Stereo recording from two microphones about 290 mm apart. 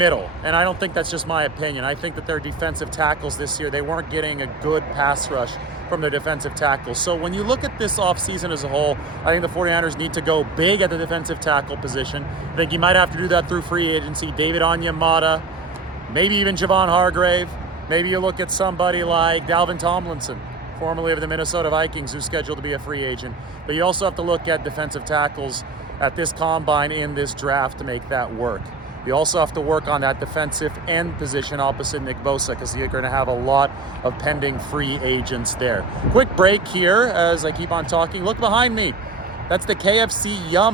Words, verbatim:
middle. And I don't think that's just my opinion. I think that their defensive tackles this year, they weren't getting a good pass rush from their defensive tackles. So when you look at this offseason as a whole, I think the 49ers need to go big at the defensive tackle position. I think you might have to do that through free agency. David Onyemata, maybe even Javon Hargrave. Maybe you look at somebody like Dalvin Tomlinson, formerly of the Minnesota Vikings, who's scheduled to be a free agent. But you also have to look at defensive tackles at this combine in this draft to make that work. You also have to work on that defensive end position opposite Nick Bosa, because you're going to have a lot of pending free agents there. Quick break here as I keep on talking. Look behind me. That's the K F C Yum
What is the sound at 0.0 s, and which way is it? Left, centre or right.
Speech, centre.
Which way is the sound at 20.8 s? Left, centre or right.
Centre.